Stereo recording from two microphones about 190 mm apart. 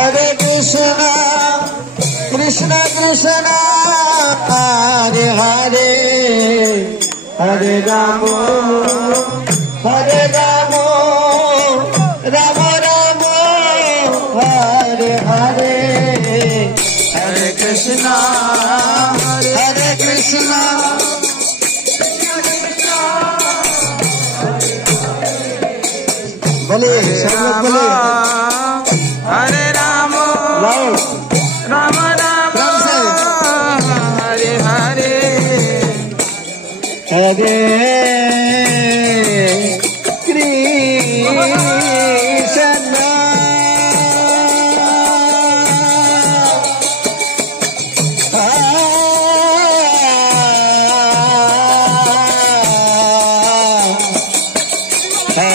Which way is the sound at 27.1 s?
20° left (ahead or behind).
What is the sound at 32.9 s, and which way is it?
Music, 20° left (ahead or behind).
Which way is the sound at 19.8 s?
70° left (ahead or behind).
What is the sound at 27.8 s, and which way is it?
Music, 5° left (ahead or behind).